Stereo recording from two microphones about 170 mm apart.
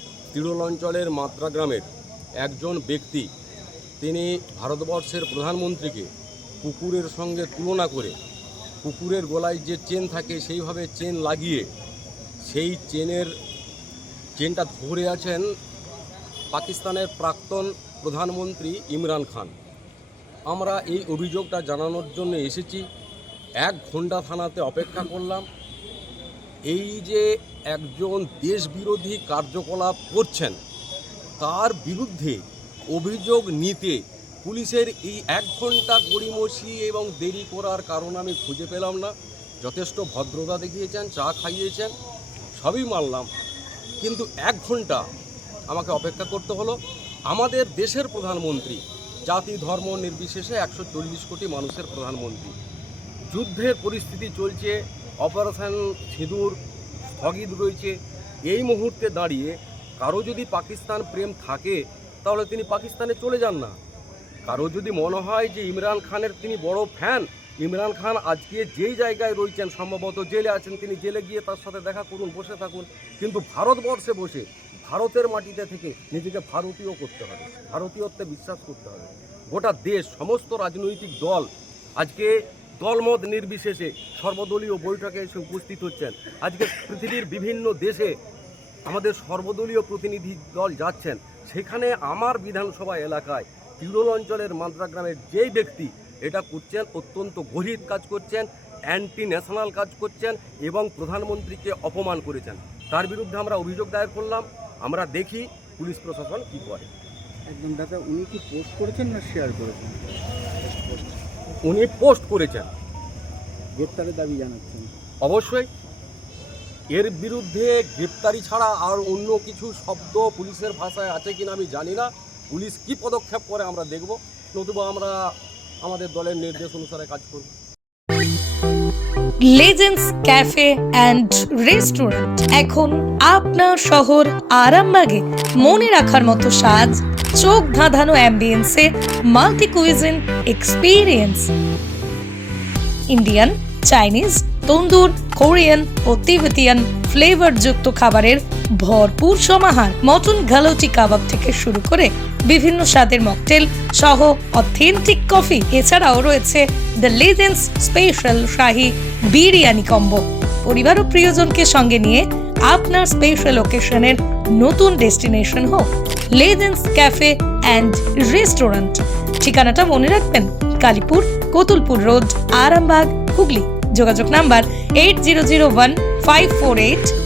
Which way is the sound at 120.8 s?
10° right (ahead or behind).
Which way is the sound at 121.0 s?
30° right (ahead or behind).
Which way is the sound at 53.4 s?
10° right (ahead or behind).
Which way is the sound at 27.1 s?
5° right (ahead or behind).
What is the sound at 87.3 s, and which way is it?
Speech, 15° right (ahead or behind).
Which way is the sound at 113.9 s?
55° right (ahead or behind).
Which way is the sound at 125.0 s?
25° right (ahead or behind).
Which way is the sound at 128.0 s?
10° left (ahead or behind).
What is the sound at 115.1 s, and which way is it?
Speech, 10° right (ahead or behind).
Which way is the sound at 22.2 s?
5° right (ahead or behind).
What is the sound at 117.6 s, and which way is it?
Speech, 35° right (ahead or behind).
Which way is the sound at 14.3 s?
10° right (ahead or behind).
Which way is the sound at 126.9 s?
30° right (ahead or behind).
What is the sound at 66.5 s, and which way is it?
Speech, 10° right (ahead or behind).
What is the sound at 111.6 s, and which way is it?
Speech, 10° right (ahead or behind).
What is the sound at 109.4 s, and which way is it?
Speech, 70° right (ahead or behind).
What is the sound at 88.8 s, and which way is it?
Speech, 15° right (ahead or behind).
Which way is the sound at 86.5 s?
50° left (ahead or behind).